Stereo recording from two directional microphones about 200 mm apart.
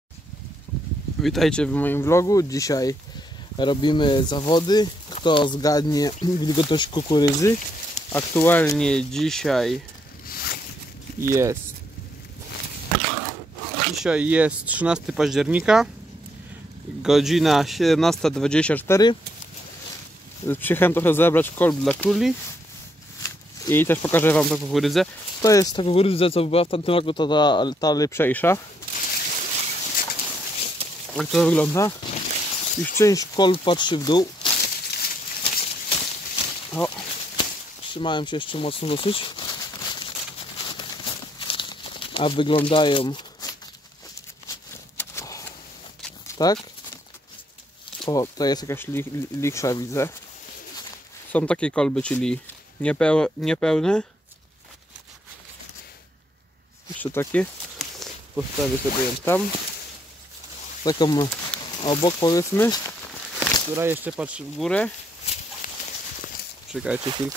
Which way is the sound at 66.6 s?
5° right (ahead or behind).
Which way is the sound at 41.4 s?
25° left (ahead or behind).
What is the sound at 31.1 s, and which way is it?
Speech, 5° left (ahead or behind).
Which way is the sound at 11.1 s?
15° right (ahead or behind).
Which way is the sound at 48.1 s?
20° left (ahead or behind).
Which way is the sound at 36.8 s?
10° left (ahead or behind).